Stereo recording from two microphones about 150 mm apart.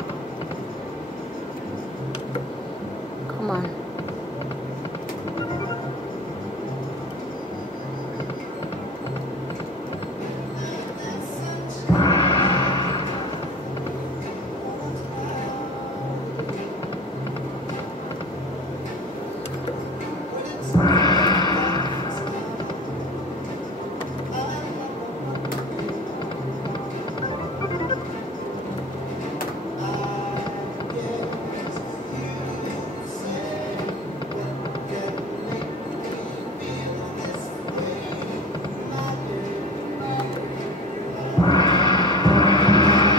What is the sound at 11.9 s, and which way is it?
Gong, 30° left (ahead or behind).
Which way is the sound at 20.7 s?
30° left (ahead or behind).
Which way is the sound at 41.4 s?
30° left (ahead or behind).